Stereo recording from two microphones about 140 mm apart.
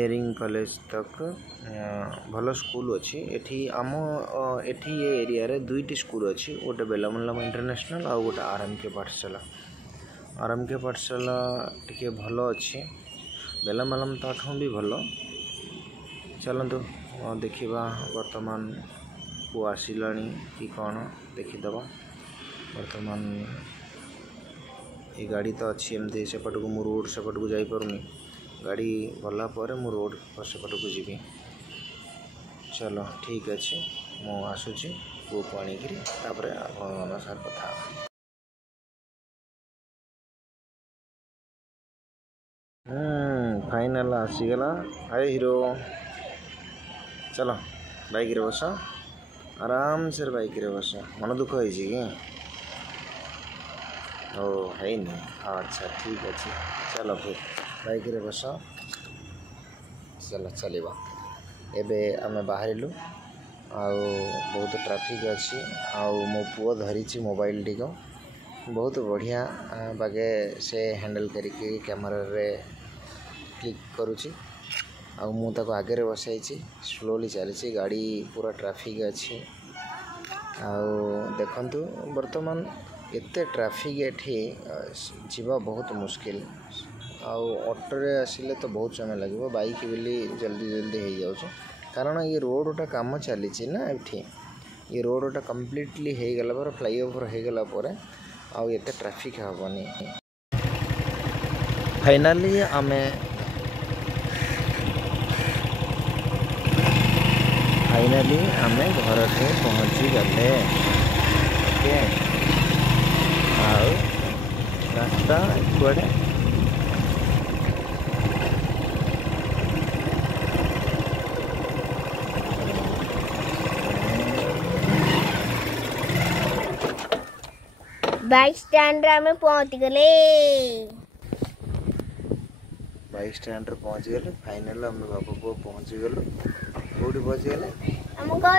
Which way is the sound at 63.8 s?
5° left (ahead or behind).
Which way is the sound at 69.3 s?
Centre (ahead or behind).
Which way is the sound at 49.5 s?
15° right (ahead or behind).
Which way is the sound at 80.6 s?
Centre (ahead or behind).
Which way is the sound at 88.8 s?
Centre (ahead or behind).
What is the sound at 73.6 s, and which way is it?
Speech, centre (ahead or behind).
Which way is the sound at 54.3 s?
20° right (ahead or behind).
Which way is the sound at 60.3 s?
10° right (ahead or behind).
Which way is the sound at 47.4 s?
Centre (ahead or behind).